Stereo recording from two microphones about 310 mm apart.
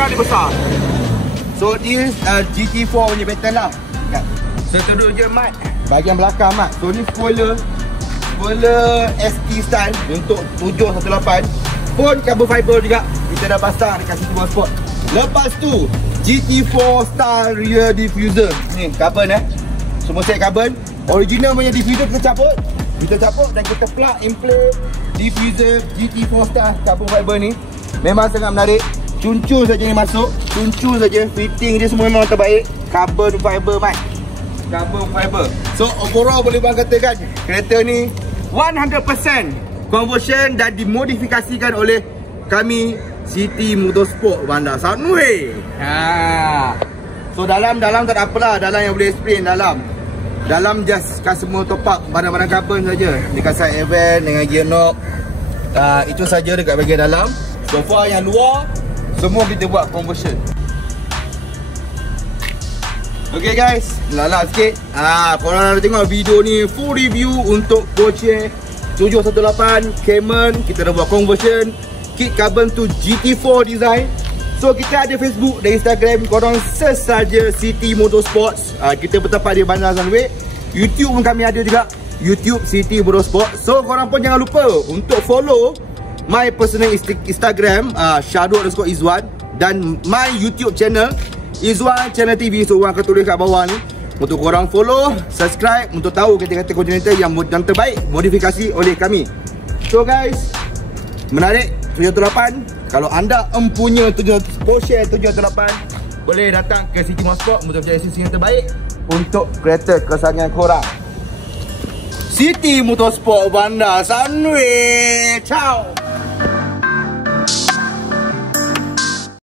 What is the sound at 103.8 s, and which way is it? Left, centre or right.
Music, centre.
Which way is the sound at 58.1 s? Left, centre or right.
Right.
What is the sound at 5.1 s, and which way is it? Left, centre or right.
Speech, right.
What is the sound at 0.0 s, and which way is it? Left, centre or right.
Speech, centre.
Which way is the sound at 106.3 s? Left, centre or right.
Centre.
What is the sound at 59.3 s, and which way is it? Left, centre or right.
Speech, centre.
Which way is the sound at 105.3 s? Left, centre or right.
Right.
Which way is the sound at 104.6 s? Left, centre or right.
Centre.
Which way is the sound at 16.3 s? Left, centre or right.
Centre.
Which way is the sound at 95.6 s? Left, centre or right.
Centre.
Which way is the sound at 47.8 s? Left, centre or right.
Centre.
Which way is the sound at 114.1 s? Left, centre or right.
Centre.